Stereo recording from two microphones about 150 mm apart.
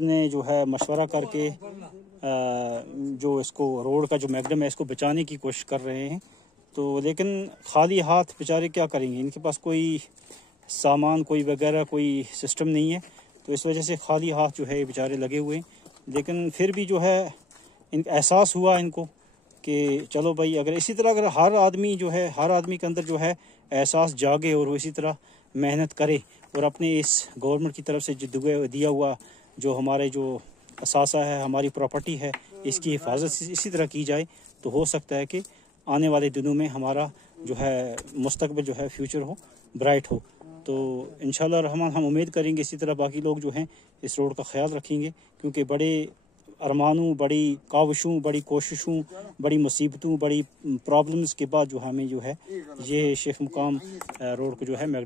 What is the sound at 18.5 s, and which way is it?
Speech, 35° right (ahead or behind).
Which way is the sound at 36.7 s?
45° right (ahead or behind).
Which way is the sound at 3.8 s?
40° right (ahead or behind).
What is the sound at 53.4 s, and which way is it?
Speech, 45° right (ahead or behind).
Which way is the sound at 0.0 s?
25° right (ahead or behind).